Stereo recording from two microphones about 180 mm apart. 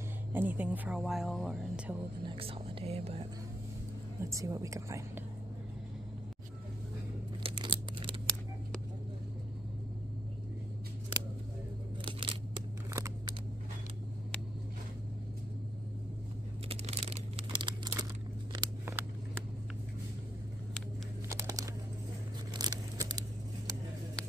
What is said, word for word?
anything for a while or until the next holiday, but let's see what we can find.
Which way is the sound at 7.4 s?
30° right (ahead or behind).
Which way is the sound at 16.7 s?
35° right (ahead or behind).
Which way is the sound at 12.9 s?
15° right (ahead or behind).